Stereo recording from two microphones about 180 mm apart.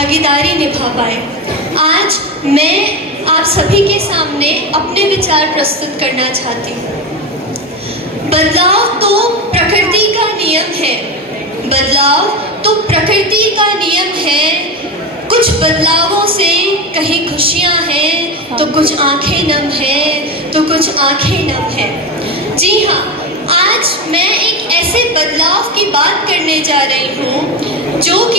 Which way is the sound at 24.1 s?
30° right (ahead or behind).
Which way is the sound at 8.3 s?
35° right (ahead or behind).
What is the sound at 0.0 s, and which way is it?
A woman's voice, 30° right (ahead or behind).